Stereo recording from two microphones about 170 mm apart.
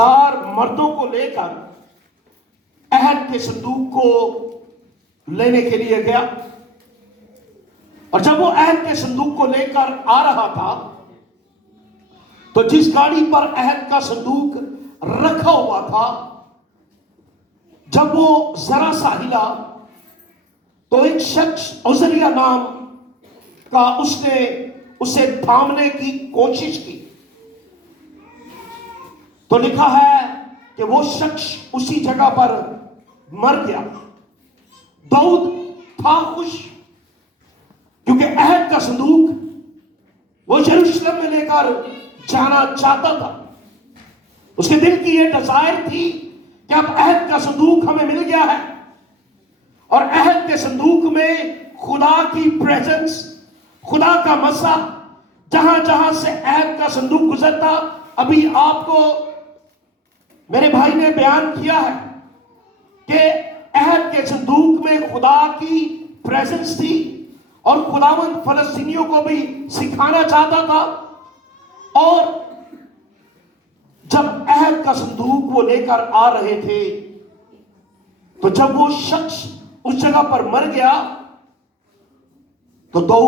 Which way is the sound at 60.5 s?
40° left (ahead or behind).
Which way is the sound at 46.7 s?
45° left (ahead or behind).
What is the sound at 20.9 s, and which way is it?
Speech, 45° left (ahead or behind).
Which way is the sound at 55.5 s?
45° left (ahead or behind).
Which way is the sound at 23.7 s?
40° left (ahead or behind).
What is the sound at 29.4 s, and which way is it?
Speech, 40° left (ahead or behind).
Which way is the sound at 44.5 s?
45° left (ahead or behind).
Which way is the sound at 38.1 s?
45° left (ahead or behind).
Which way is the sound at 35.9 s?
40° left (ahead or behind).